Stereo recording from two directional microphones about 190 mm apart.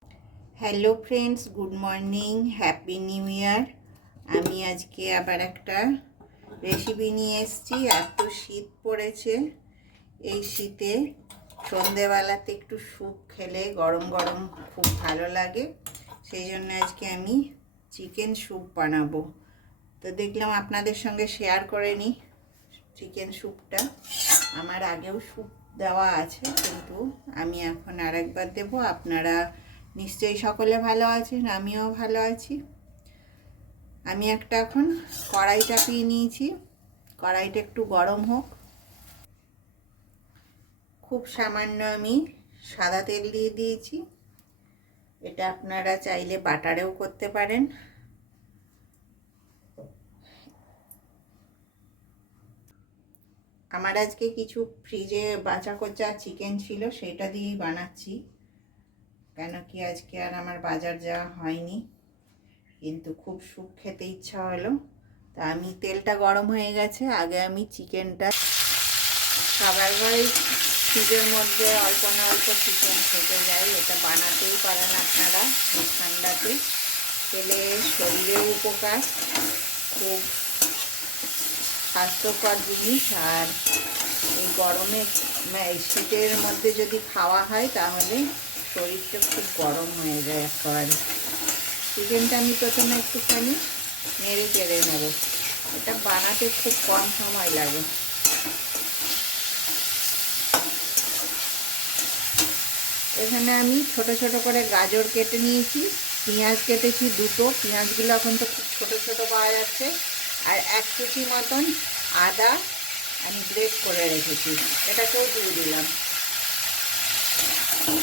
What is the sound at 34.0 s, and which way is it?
A woman's voice, 50° right (ahead or behind).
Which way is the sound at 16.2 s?
55° right (ahead or behind).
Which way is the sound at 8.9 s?
60° right (ahead or behind).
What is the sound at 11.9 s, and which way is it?
Speech, 60° right (ahead or behind).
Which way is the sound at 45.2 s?
60° right (ahead or behind).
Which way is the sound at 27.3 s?
60° right (ahead or behind).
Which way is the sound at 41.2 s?
65° right (ahead or behind).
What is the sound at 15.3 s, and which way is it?
Speech, 65° right (ahead or behind).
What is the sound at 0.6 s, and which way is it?
A woman's voice, 40° right (ahead or behind).